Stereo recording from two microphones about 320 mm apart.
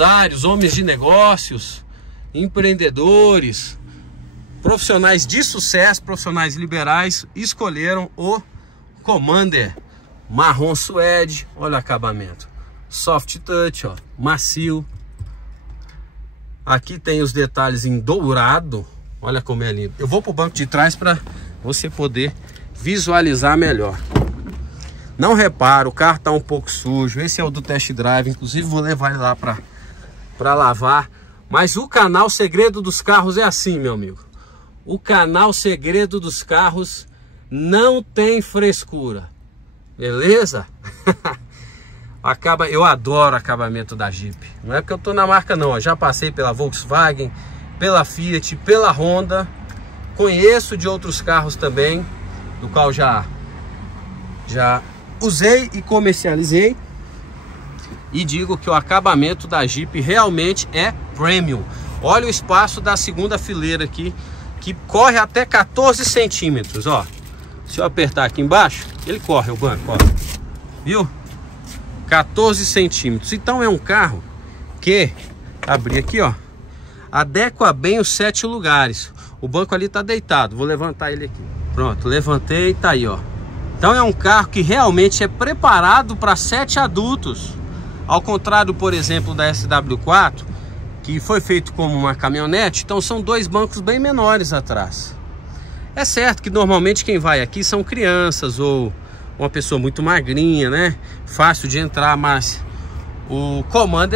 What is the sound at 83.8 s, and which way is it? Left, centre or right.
Speech, centre.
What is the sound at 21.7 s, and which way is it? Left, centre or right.
A man's voice, centre.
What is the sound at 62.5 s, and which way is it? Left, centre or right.
Speech, centre.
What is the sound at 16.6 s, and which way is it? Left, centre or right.
Speech, centre.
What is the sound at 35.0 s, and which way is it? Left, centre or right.
Speech, centre.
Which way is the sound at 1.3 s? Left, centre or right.
Centre.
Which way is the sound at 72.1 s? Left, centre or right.
Centre.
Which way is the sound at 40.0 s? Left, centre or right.
Centre.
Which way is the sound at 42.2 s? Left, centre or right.
Centre.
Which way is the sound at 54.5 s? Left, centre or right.
Centre.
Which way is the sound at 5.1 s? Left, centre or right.
Centre.